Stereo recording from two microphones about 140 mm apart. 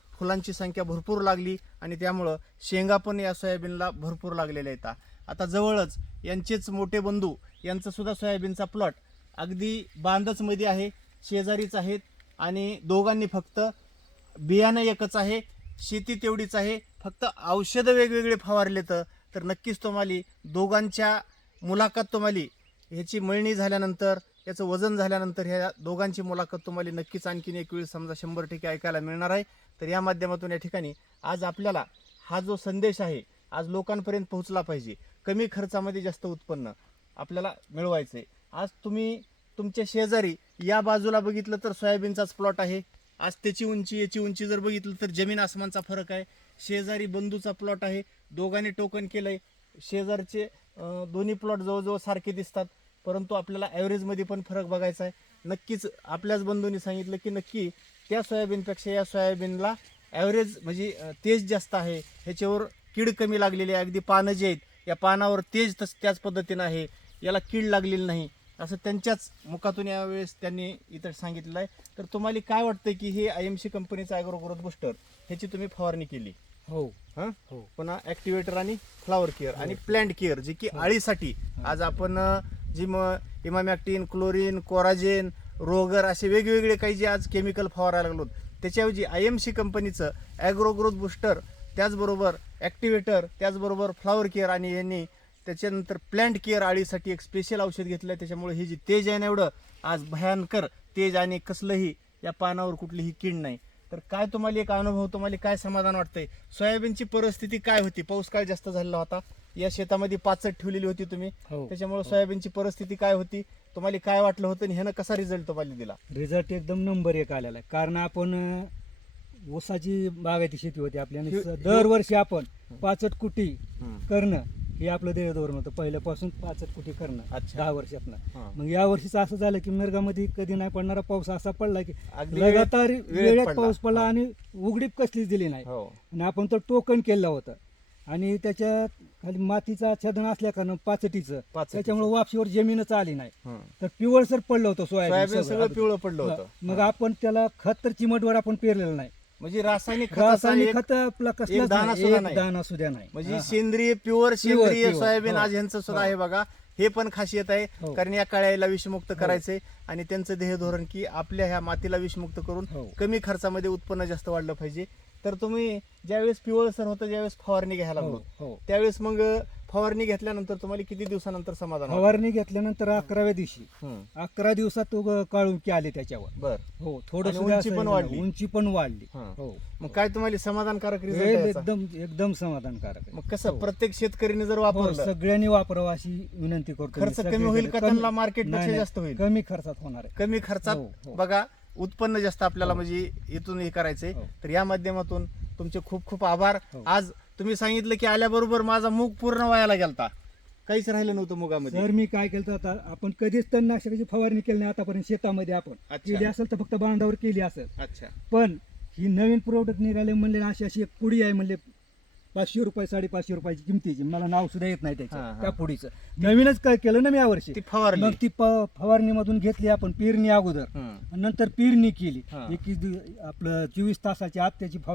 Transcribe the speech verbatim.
फुलांची संख्या भरपूर लागली आणि त्यामुळं शेंगा पण या सोयाबीनला भरपूर लागलेल्या आहेत. आता जवळच यांचेच मोठे बंधू यांचा सुद्धा सोयाबीनचा प्लॉट अगदी बांधचमध्ये आहे, शेजारीच आहेत आणि दोघांनी फक्त बियाणं एकच आहे, शेती तेवढीच आहे, फक्त औषधं वेगवेगळे फवारले तर तर नक्कीच तुम्हाला दोघांच्या मुलाखत तुम्हाला ह्याची मळणी झाल्यानंतर याचं वजन झाल्यानंतर ह्या दोघांची मुलाखत तुम्हाला नक्कीच आणखीन एक वेळ समजा शंभर टक्के ऐकायला मिळणार आहे. तर या माध्यमातून या ठिकाणी आज आपल्याला हा जो संदेश आहे आज लोकांपर्यंत पोहोचला पाहिजे. कमी खर्चामध्ये जास्त उत्पन्न आपल्याला मिळवायचं आहे. आज तुम्ही तुमच्या शेजारी या बाजूला बघितलं तर सोयाबीनचाच प्लॉट आहे. आज त्याची उंची याची उंची जर बघितलं तर जमीन आसमानचा फरक आहे. शेजारी बंधूचा प्लॉट आहे, दोघांनी टोकन केलंय. शेजारचे दोन्ही प्लॉट जवळजवळ सारखे दिसतात, परंतु आपल्याला ॲव्हरेजमध्ये पण फरक बघायचा आहे. नक्कीच आपल्याच बंधूंनी सांगितलं की नक्की त्या सोयाबीनपेक्षा या सोयाबीनला ॲव्हरेज म्हणजे तेज जास्त आहे, ह्याच्यावर कीड कमी लागलेली आहे. अगदी पानं जे आहेत या पानावर तेज तस त्याच पद्धतीनं आहे, याला कीड लागलेली नाही असं त्यांच्याच मुखातून यावेळेस त्यांनी इतर सांगितलेलं आहे. तर तुम्हाला काय वाटतं की हे आय एम सी कंपनीचं ॲग्रो ग्रोथ बूस्टर ह्याची तुम्ही फवारणी केली? हो हां हो. पुन्हा ॲक्टिवेटर आणि फ्लावर केअर आणि प्लांट केअर जे की आळीसाठी आज आपण जी मग इमामॅक्टिन, क्लोरीन, कोराजेन, रोगर असे वेगवेगळे काही जे आज केमिकल फवारायला लागलो त्याच्याऐवजी आय एम सी कंपनीचं ॲग्रो ग्रोथ बूस्टर, त्याचबरोबर ॲक्टिवेटर, त्याचबरोबर फ्लावर केअर आणि यांनी त्याच्यानंतर प्लांट केअर आळीसाठी एक स्पेशल औषध घेतलं आहे. त्याच्यामुळे ही जी तेज आहे ना एवढं आज भयंकर तेज आणि कसलंही या पानावर कुठलीही कीड नाही. तर काय तुम्हाला एक अनुभव, तुम्हाला काय समाधान वाटतंय? सोयाबीनची परिस्थिती काय होती? पाऊस काय जास्त झालेला होता, या शेतामध्ये पाचट ठेवलेली होती तुम्ही, त्याच्यामुळे सोयाबीनची परिस्थिती काय होती, तुम्हाला काय वाटलं होतं आणि ह्यानं कसा रिझल्ट तुम्हाला दिला? रिझल्ट एकदम नंबर एक आलेला आहे. कारण आपण ऊसाची बागायती शेती होती आपल्याला, दरवर्षी आपण पाचट कुटी करणं हे आपलं ध्येय धोरण होतं पहिल्यापासून, पाचट कुटी करणं दहा वर्ष आपलं. मग या वर्षीच असं झालं की मिरगामध्ये कधी नाही पडणारा पाऊस असा पडला की लगातार वेळेत पाऊस पडला आणि उघडीप कसलीच दिली नाही. आणि आपण तो टोकन केलं होतं आणि त्याच्यात खाली मातीचं आच्छादन असल्या कारण पाचटीचं, त्याच्यामुळे वापशीवर जमीनच आली नाही, तर पिवळसर पडलं होतं सोयाबीन, सगळं पिवळं पडलं होतं. मग आपण त्याला खत तर चिमटवर आपण पेरलेलं नाही, म्हणजे रासायनिक रासायनिक खत आपला कसला दाना सुद्धा नाही, म्हणजे सेंद्रिय प्युअर सेंद्रिय सोयाबीन आज यांचं सुद्धा आहे बघा. हे पण खासियत आहे, कारण या काळ्याला विषमुक्त करायचंय आणि त्यांचं ध्येय धोरण की आपल्या ह्या मातीला विषमुक्त करून कमी खर्चामध्ये उत्पन्न जास्त वाढलं पाहिजे. तर तुम्ही ज्यावेळेस पिवळसर होतं ज्यावेळेस फवारणी घ्यायला लागलो त्यावेळेस मग फवारणी घेतल्यानंतर तुम्हाला किती दिवसानंतर समाधान? फवारणी घेतल्यानंतर अकराव्या दिवशी अकरा दिवसात काळुंकी आली त्याच्यावर. बर हो, थोडं उंची पण वाढली, उंची पण वाढली. हो, मग काय तुम्हाला समाधानकारक रिझल्ट? एकदम एकदम समाधानकारक. मग कसं प्रत्येक शेतकरीने जर वापरलं, सगळ्यांनी वापरावं अशी विनंती करतो. खर्च कमी होईल का त्यांना? मार्केट पेक्षा जास्त होईल, कमी खर्चात होणार आहे. कमी खर्चात बघा उत्पन्न जास्त आपल्याला म्हणजे इथून हे करायचंय. तर या माध्यमातून तुमचे खूप खूप आभार. आज तुम्ही सांगितलं की आल्याबरोबर माझा मूग पूर्ण वायाला गेलता, काहीच राहिलं नव्हतं मुगामध्ये. तर मी काय केलं होतं, आपण कधीच तणनाशकाची फवारणी केली नाही आतापर्यंत शेतामध्ये. आपण केली असेल तर फक्त बांधावर केली असेल. अच्छा, पण ही नवीन प्रोडक्ट निघाले म्हणले अशी अशी एक पुडी आहे म्हणले पाचशे रुपये साडेपाचशे रुपयाची किमतीची, मला नाव सुद्धा येत नाही त्याच्या त्या पुडीचं. नवीनच काय केलं ना मी यावर्षी, ती फवारणी. मग ती फवारणी मधून घेतली आपण पेरणी अगोदर, नंतर पेरणी केली. एक आपलं चोवीस तासाच्या आत त्याची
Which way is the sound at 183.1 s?
30° left (ahead or behind).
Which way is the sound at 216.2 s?
45° left (ahead or behind).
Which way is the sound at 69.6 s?
45° right (ahead or behind).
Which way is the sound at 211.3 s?
80° right.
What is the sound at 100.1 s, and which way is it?
Speech, 10° left (ahead or behind).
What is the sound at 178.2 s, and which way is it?
Speech, 55° left (ahead or behind).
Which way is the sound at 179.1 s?
30° left (ahead or behind).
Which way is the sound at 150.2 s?
45° left (ahead or behind).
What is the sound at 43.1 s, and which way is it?
Speech, 80° left.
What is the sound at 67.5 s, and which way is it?
Speech, centre (ahead or behind).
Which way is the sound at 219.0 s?
60° left (ahead or behind).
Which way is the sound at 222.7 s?
60° left (ahead or behind).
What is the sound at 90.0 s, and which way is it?
Speech, 15° left (ahead or behind).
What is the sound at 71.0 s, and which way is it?
Speech, 25° right (ahead or behind).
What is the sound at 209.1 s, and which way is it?
A man's voice, 40° right (ahead or behind).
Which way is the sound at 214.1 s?
45° right (ahead or behind).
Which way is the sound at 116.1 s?
50° left (ahead or behind).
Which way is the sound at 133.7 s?
50° left (ahead or behind).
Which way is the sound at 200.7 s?
30° right (ahead or behind).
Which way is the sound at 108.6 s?
40° left (ahead or behind).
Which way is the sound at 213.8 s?
25° right (ahead or behind).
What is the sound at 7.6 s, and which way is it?
Speech, 10° left (ahead or behind).